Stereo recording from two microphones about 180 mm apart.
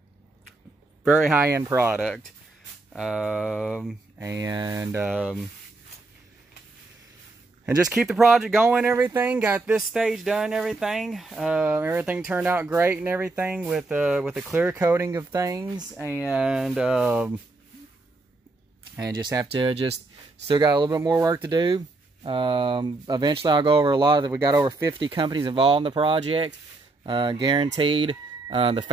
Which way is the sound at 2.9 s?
Centre (ahead or behind).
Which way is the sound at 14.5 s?
15° right (ahead or behind).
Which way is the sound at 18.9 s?
20° right (ahead or behind).